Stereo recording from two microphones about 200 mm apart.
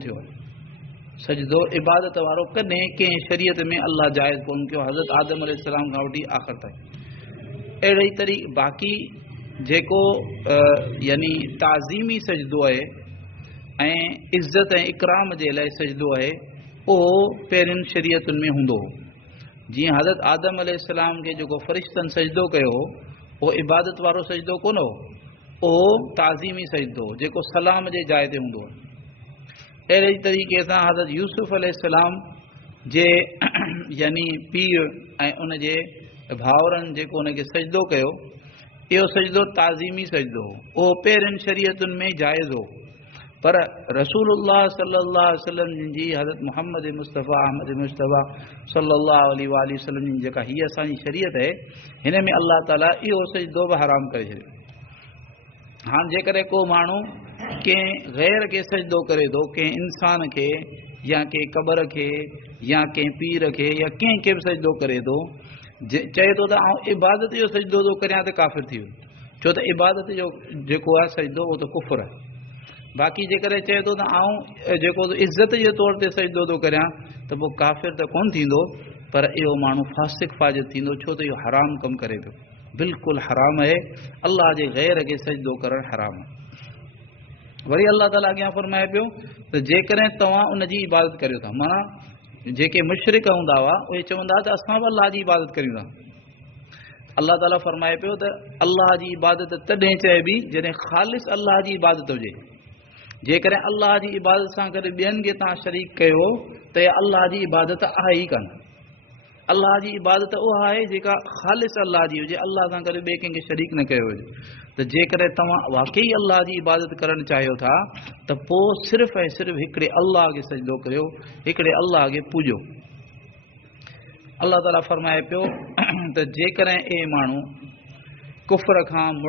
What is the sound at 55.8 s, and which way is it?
A man's voice, 55° left (ahead or behind).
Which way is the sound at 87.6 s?
55° left (ahead or behind).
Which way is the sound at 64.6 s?
55° left (ahead or behind).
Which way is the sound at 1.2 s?
50° left (ahead or behind).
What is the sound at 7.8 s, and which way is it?
A man's voice, 50° left (ahead or behind).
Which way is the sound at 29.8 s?
50° left (ahead or behind).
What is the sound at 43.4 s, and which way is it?
A man's voice, 50° left (ahead or behind).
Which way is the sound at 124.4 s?
55° left (ahead or behind).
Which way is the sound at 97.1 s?
50° left (ahead or behind).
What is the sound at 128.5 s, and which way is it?
A man's voice, 55° left (ahead or behind).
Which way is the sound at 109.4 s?
50° left (ahead or behind).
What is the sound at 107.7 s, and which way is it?
A man's voice, 55° left (ahead or behind).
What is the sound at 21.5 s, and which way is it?
A man's voice, 50° left (ahead or behind).